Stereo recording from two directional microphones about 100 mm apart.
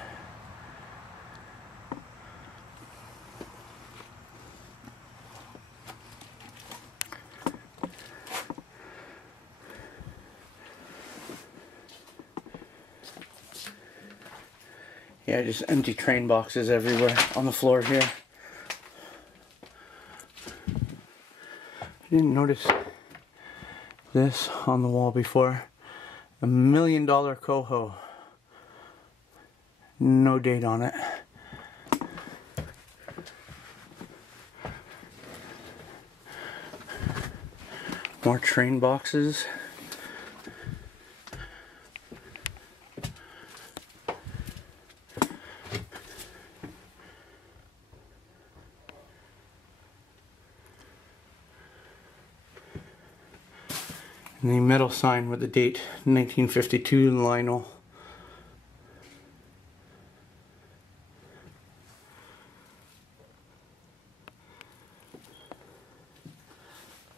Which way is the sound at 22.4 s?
50° left (ahead or behind).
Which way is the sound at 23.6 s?
40° left (ahead or behind).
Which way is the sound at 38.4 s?
25° left (ahead or behind).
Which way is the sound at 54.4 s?
10° left (ahead or behind).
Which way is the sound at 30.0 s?
50° left (ahead or behind).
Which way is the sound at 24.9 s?
45° left (ahead or behind).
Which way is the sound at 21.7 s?
45° left (ahead or behind).